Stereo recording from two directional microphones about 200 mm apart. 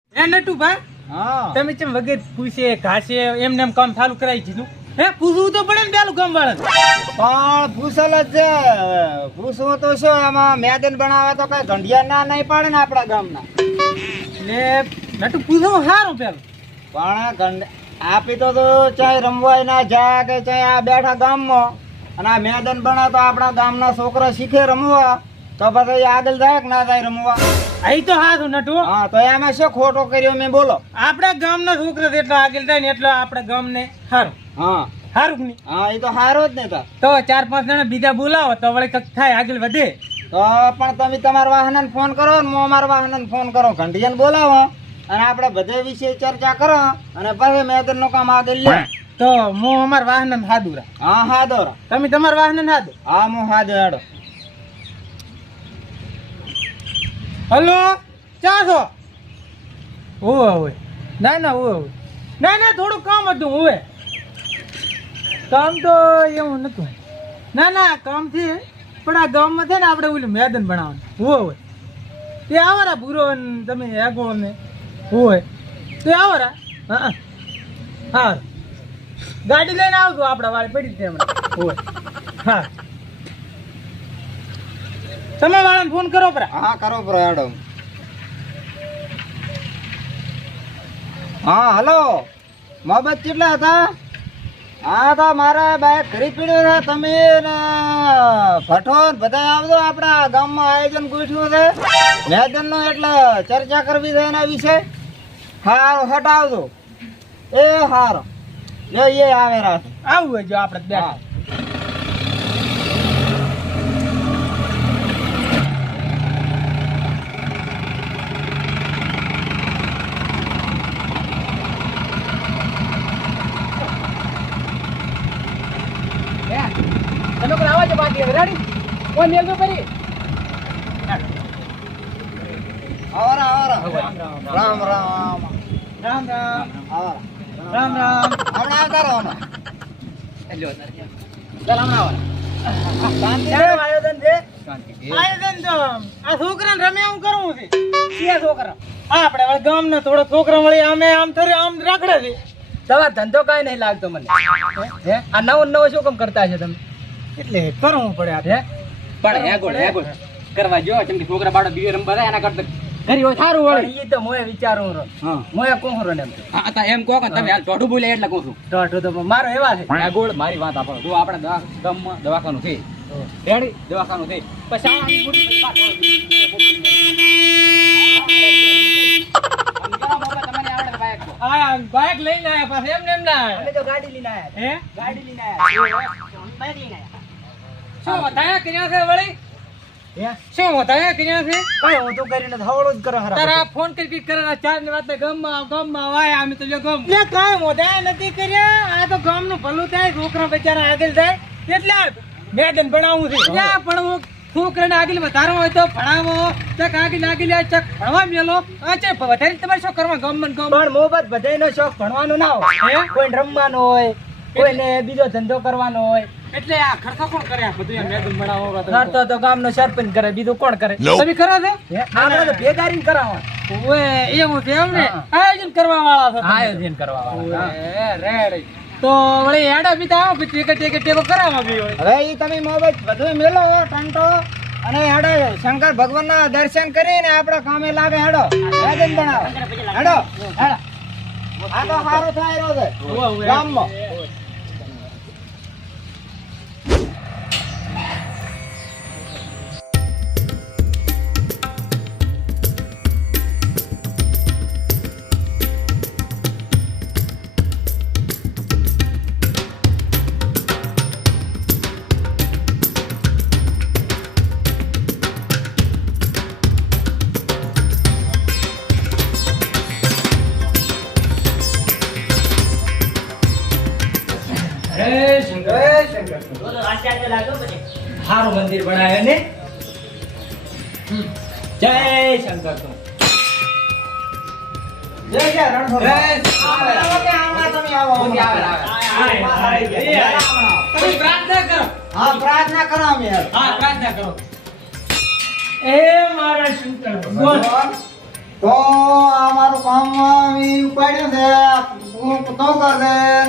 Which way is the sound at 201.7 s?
35° right (ahead or behind).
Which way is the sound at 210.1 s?
5° right (ahead or behind).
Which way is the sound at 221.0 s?
Centre (ahead or behind).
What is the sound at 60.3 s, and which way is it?
A man's voice, 15° right (ahead or behind).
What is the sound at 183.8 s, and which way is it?
Speech, 45° right (ahead or behind).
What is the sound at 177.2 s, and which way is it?
Music, 5° left (ahead or behind).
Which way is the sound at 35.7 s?
30° right (ahead or behind).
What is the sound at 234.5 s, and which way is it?
Speech, 35° right (ahead or behind).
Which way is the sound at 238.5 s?
Centre (ahead or behind).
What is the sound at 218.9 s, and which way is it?
A man's voice, 15° right (ahead or behind).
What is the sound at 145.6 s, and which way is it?
Speech, 5° left (ahead or behind).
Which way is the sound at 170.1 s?
20° right (ahead or behind).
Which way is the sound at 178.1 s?
Centre (ahead or behind).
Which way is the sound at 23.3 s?
30° right (ahead or behind).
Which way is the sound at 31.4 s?
5° right (ahead or behind).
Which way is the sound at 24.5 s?
15° right (ahead or behind).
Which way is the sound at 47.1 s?
30° right (ahead or behind).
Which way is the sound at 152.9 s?
5° left (ahead or behind).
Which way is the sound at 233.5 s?
25° right (ahead or behind).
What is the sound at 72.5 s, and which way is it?
A man's voice, 15° right (ahead or behind).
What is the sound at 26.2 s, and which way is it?
Speech, 30° right (ahead or behind).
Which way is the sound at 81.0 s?
Centre (ahead or behind).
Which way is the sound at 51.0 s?
30° right (ahead or behind).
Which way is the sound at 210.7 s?
20° right (ahead or behind).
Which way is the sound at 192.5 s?
15° right (ahead or behind).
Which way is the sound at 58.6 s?
10° right (ahead or behind).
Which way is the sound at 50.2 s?
15° right (ahead or behind).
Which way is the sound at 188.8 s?
5° right (ahead or behind).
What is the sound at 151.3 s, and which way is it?
Speech, 30° right (ahead or behind).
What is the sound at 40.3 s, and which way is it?
Speech, 30° right (ahead or behind).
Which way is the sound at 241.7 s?
10° left (ahead or behind).